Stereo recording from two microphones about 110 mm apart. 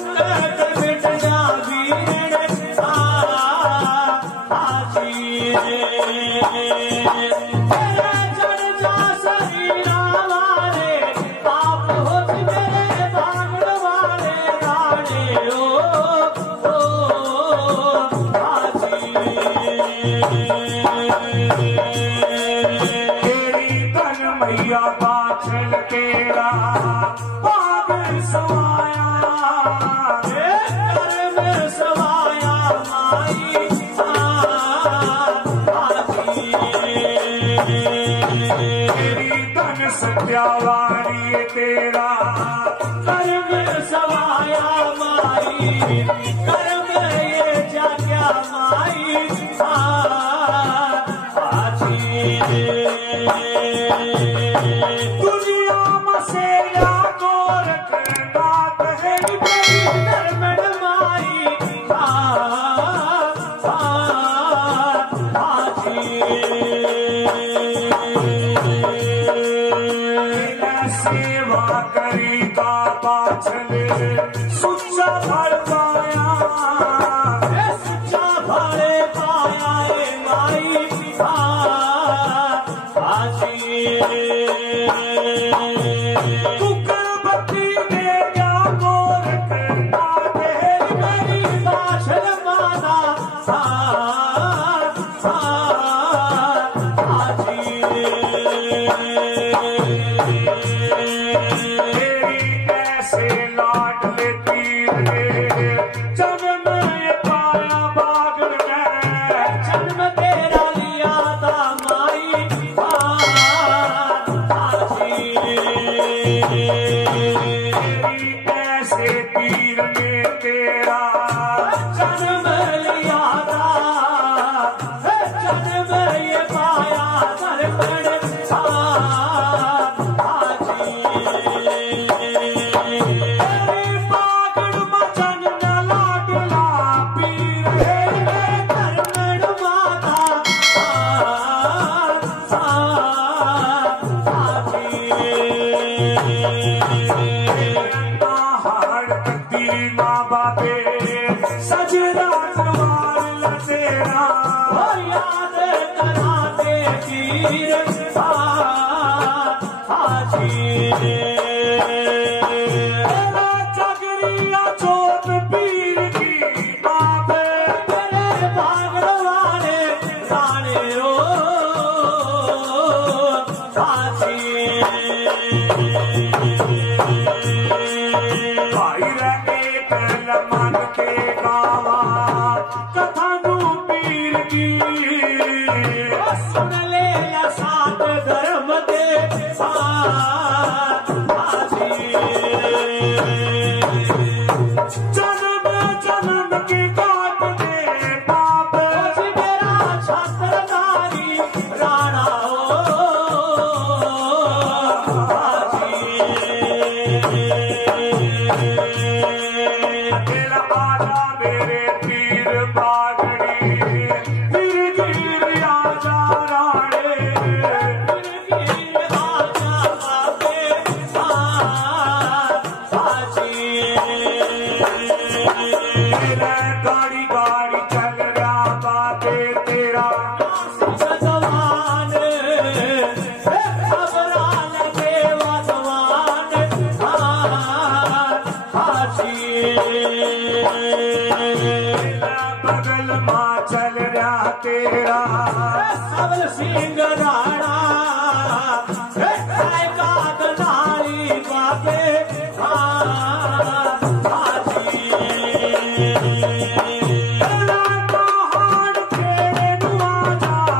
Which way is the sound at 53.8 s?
45° left (ahead or behind).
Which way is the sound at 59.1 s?
Centre (ahead or behind).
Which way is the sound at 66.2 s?
50° left (ahead or behind).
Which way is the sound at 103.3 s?
15° right (ahead or behind).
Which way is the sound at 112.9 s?
Centre (ahead or behind).